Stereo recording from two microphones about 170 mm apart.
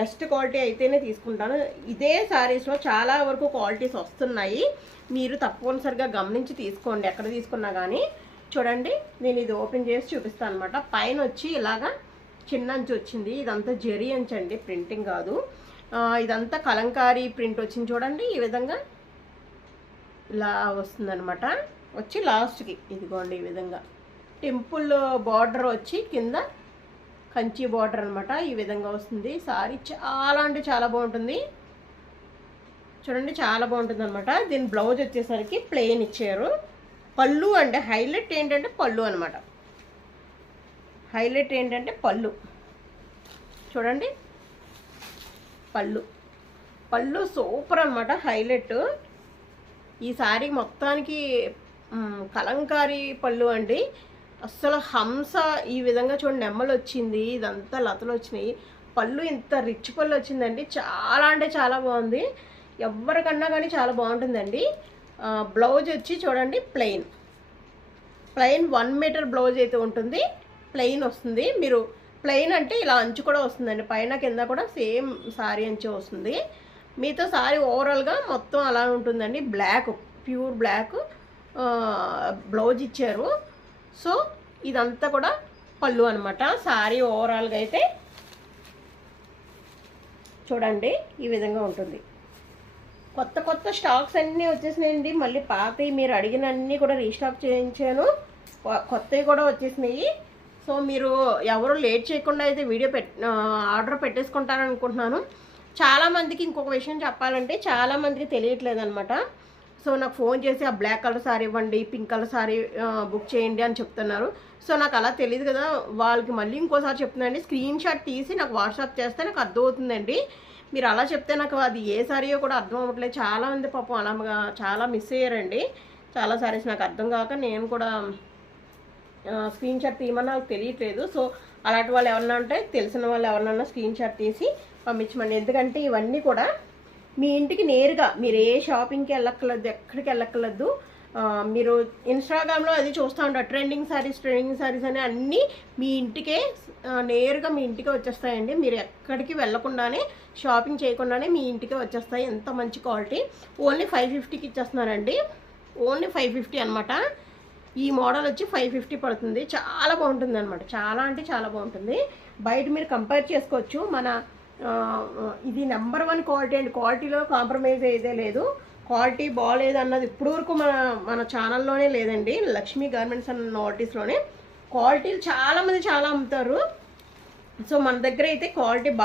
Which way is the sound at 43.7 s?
Centre (ahead or behind).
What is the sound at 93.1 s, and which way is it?
A woman's voice, 10° right (ahead or behind).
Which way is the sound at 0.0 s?
5° right (ahead or behind).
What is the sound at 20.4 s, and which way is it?
A woman's voice, centre (ahead or behind).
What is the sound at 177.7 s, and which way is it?
A woman's voice, 5° right (ahead or behind).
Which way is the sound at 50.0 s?
Centre (ahead or behind).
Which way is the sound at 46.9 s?
5° left (ahead or behind).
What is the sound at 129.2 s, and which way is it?
A woman's voice, 5° right (ahead or behind).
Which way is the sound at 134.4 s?
5° right (ahead or behind).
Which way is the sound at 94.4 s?
15° right (ahead or behind).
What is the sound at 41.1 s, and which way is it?
A woman's voice, centre (ahead or behind).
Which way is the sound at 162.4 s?
10° right (ahead or behind).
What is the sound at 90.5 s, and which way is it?
A woman's voice, 10° right (ahead or behind).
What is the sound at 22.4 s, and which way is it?
A woman's voice, centre (ahead or behind).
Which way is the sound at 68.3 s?
Centre (ahead or behind).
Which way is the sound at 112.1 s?
5° left (ahead or behind).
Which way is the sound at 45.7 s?
Centre (ahead or behind).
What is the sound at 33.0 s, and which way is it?
A woman's voice, centre (ahead or behind).